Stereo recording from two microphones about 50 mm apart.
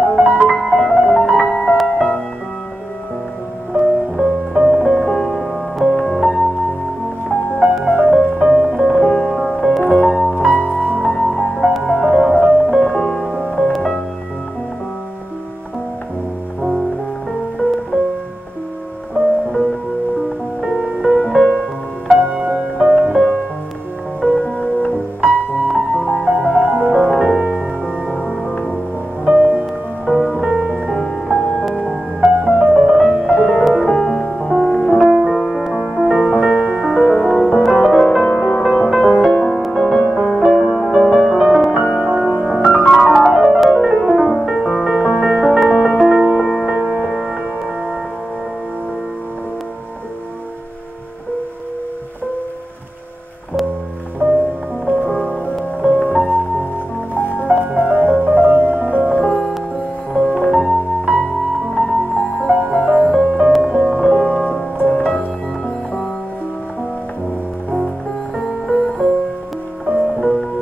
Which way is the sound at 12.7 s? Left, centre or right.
Centre.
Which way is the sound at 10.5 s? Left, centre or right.
Left.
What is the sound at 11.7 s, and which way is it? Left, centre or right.
Music, centre.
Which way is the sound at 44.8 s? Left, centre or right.
Centre.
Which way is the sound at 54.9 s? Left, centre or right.
Left.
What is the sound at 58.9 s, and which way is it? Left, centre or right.
Music, left.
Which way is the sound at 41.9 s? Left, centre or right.
Centre.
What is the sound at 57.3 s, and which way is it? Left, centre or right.
Music, right.